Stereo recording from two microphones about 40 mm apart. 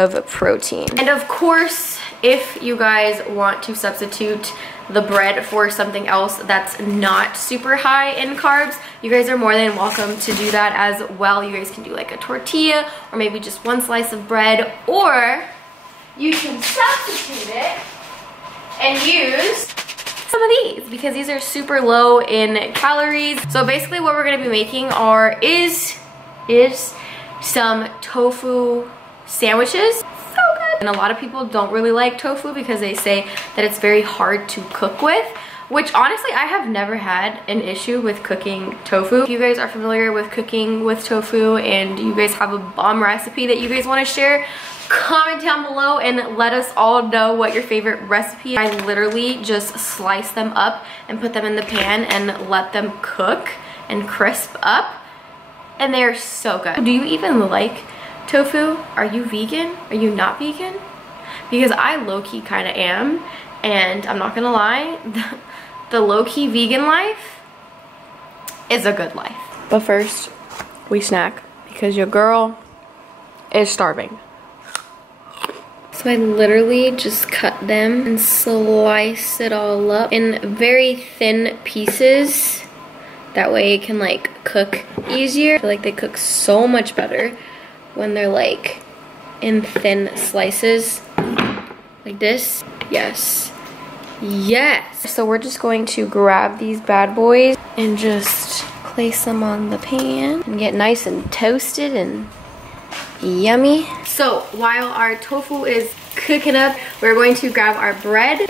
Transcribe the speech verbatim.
of protein. And of course, if you guys want to substitute the bread for something else that's not super high in carbs, you guys are more than welcome to do that as well. You guys can do like a tortilla or maybe just one slice of bread, or you can substitute it and use some of these because these are super low in calories. So basically what we're going to be making are is is some tofu sandwiches. And a lot of people don't really like tofu because they say that it's very hard to cook with, which honestly I have never had an issue with cooking tofu. If you guys are familiar with cooking with tofu and you guys have a bomb recipe that you guys want to share, comment down below and let us all know what your favorite recipe is. I literally just slice them up and put them in the pan and let them cook and crisp up, and they are so good. Do you even like tofu? Are you vegan? Are you not vegan? Because I low-key kind of am, and I'm not gonna lie, the, the low-key vegan life is a good life. But first, we snack because your girl is starving. So I literally just cut them and slice it all up in very thin pieces. That way it can like cook easier. I feel like they cook so much better when they're like in thin slices like this. Yes, yes. So we're just going to grab these bad boys and just place them on the pan and get nice and toasted and yummy. So while our tofu is cooking up, we're going to grab our bread.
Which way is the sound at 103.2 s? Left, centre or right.
Centre.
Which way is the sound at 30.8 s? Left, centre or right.
Centre.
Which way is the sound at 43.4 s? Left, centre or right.
Centre.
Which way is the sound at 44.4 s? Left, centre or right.
Centre.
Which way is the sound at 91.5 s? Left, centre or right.
Centre.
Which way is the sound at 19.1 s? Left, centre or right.
Left.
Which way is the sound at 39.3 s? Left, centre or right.
Centre.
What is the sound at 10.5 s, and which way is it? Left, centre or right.
Speech, left.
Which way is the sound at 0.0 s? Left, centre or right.
Centre.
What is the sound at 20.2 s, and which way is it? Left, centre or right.
A woman's voice, centre.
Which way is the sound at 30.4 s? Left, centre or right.
Centre.